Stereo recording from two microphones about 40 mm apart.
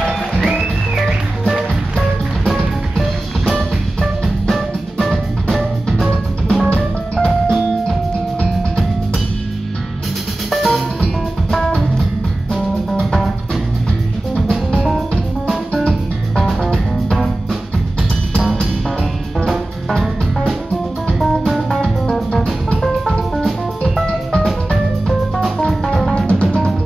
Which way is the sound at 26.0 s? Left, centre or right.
Centre.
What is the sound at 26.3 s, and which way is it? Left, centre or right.
Music, left.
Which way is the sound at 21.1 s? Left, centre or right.
Centre.